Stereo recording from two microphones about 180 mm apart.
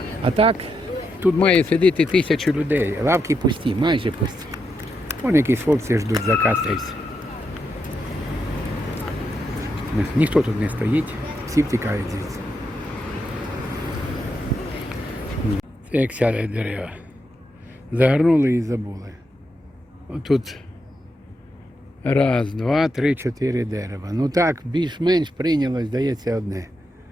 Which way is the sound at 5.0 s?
15° right (ahead or behind).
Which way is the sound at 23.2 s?
20° right (ahead or behind).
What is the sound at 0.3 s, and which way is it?
Speech, 30° right (ahead or behind).